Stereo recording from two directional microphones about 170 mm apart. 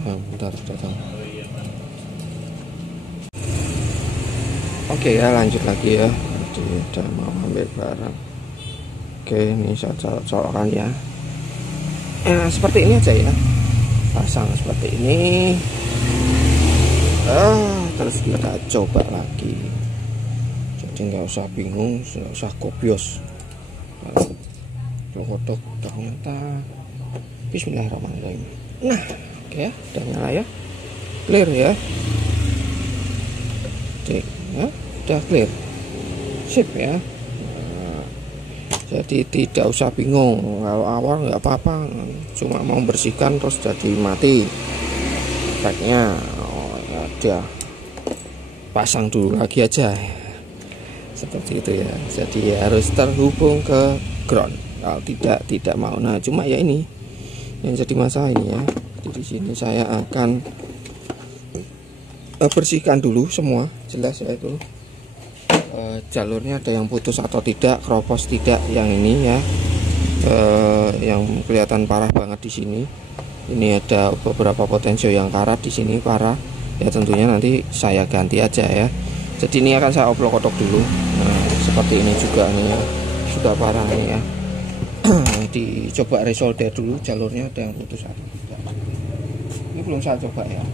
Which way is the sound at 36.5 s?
50° right (ahead or behind).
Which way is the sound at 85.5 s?
50° right (ahead or behind).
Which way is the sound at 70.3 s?
50° right (ahead or behind).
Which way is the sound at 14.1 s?
15° right (ahead or behind).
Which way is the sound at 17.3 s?
15° right (ahead or behind).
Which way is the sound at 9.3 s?
20° left (ahead or behind).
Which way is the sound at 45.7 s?
25° right (ahead or behind).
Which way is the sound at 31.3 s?
35° right (ahead or behind).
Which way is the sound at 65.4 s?
45° left (ahead or behind).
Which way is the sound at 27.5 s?
50° right (ahead or behind).